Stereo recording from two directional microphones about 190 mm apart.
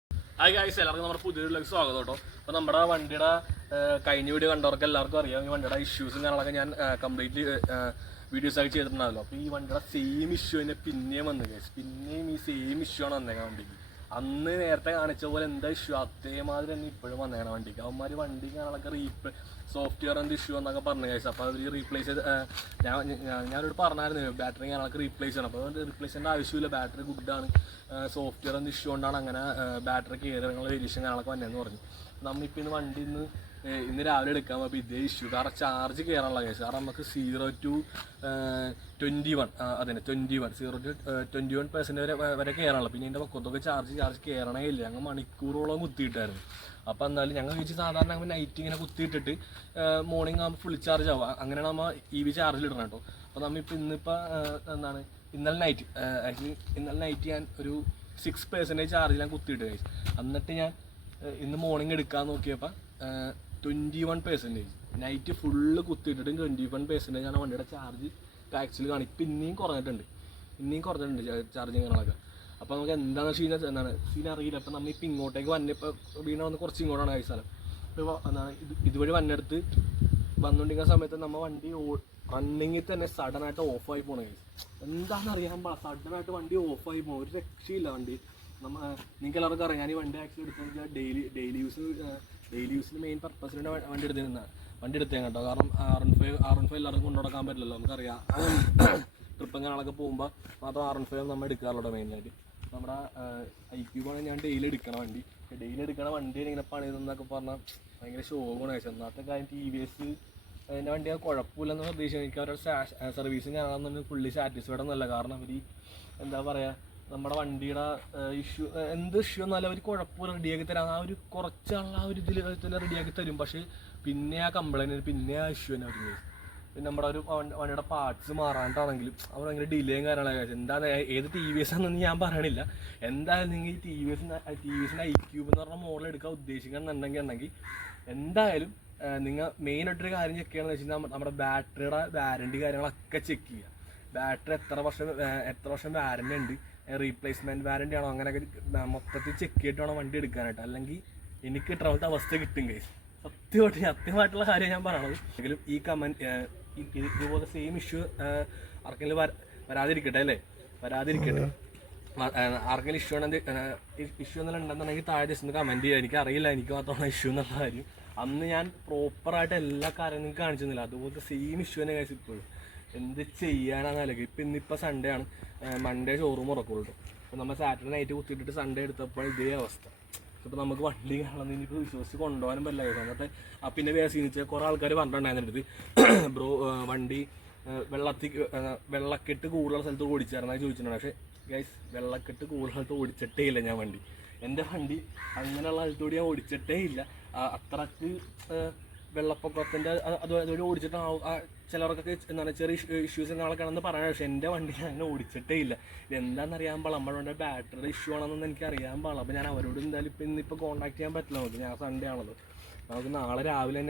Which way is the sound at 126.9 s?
10° left (ahead or behind).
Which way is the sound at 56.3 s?
Centre (ahead or behind).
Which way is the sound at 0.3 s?
10° left (ahead or behind).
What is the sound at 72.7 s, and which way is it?
Speech, 15° left (ahead or behind).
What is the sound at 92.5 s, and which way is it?
Speech, 15° left (ahead or behind).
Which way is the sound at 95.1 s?
20° left (ahead or behind).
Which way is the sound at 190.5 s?
25° left (ahead or behind).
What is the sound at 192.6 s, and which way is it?
Speech, 30° left (ahead or behind).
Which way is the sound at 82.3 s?
20° left (ahead or behind).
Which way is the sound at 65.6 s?
15° left (ahead or behind).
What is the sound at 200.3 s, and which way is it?
Speech, 20° left (ahead or behind).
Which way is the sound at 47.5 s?
20° left (ahead or behind).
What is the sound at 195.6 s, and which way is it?
Speech, 10° left (ahead or behind).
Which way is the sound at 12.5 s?
20° left (ahead or behind).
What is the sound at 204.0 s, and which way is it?
Speech, 20° left (ahead or behind).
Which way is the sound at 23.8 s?
15° left (ahead or behind).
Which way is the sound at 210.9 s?
25° left (ahead or behind).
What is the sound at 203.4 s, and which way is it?
Speech, 10° left (ahead or behind).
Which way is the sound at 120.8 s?
15° left (ahead or behind).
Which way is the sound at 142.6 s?
10° left (ahead or behind).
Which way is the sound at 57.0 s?
15° left (ahead or behind).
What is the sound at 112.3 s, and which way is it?
Speech, 15° left (ahead or behind).